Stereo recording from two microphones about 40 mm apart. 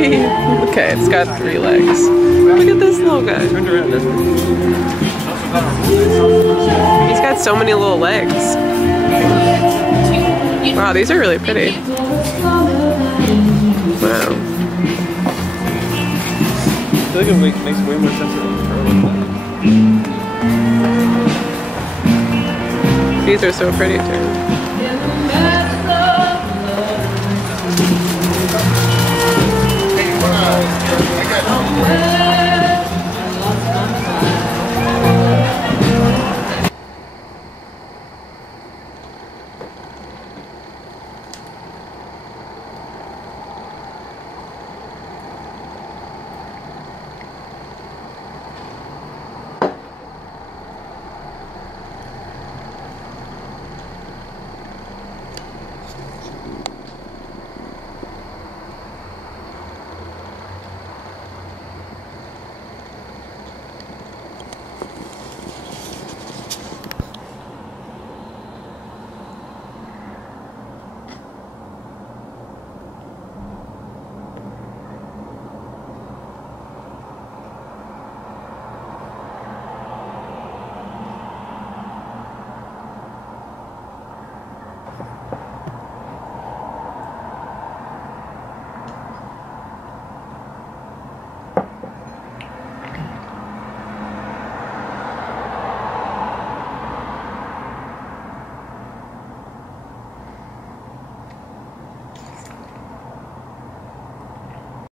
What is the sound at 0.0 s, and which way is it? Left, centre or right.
Music, centre.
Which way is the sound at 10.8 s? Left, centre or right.
Centre.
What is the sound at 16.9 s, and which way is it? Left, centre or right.
Music, left.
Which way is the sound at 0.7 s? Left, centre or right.
Centre.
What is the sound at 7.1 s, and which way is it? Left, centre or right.
Speech, centre.